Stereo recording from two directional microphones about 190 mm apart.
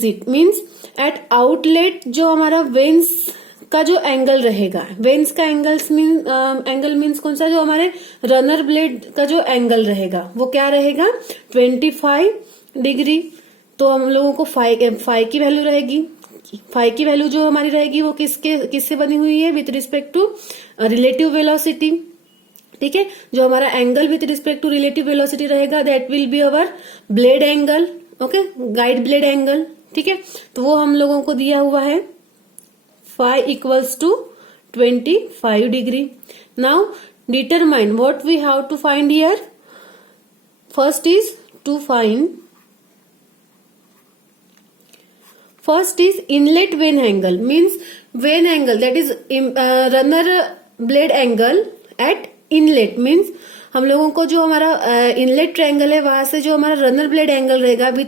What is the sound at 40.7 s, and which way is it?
Speech, 30° right (ahead or behind).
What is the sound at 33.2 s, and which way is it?
A woman's voice, 30° right (ahead or behind).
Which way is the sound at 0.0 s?
30° right (ahead or behind).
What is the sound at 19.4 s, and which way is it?
A woman's voice, 35° right (ahead or behind).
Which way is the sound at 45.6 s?
30° right (ahead or behind).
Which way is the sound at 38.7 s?
30° right (ahead or behind).